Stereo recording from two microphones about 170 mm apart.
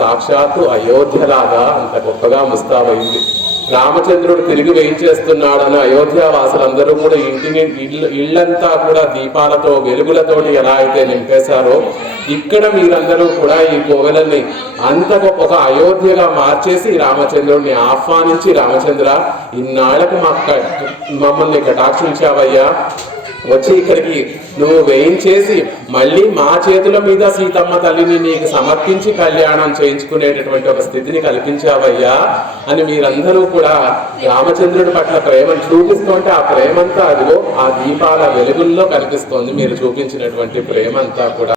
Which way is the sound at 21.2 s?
35° right (ahead or behind).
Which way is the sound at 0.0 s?
35° right (ahead or behind).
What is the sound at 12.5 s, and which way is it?
A man's voice, 35° right (ahead or behind).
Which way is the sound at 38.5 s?
30° right (ahead or behind).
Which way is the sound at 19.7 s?
35° right (ahead or behind).